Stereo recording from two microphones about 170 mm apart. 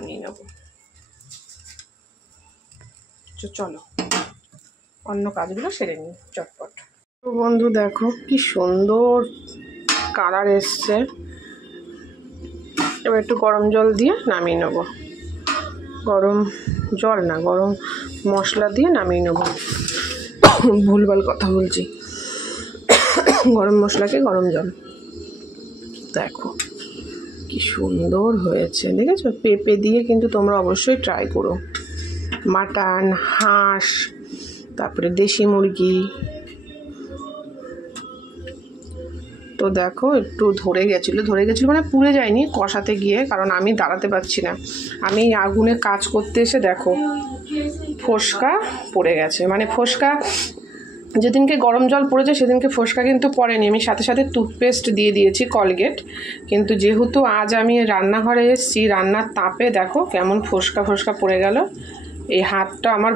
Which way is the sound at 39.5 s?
25° left (ahead or behind).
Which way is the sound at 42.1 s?
5° left (ahead or behind).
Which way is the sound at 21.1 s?
15° left (ahead or behind).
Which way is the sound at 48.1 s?
Centre (ahead or behind).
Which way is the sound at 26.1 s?
15° left (ahead or behind).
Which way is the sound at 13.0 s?
Centre (ahead or behind).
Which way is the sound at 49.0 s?
25° right (ahead or behind).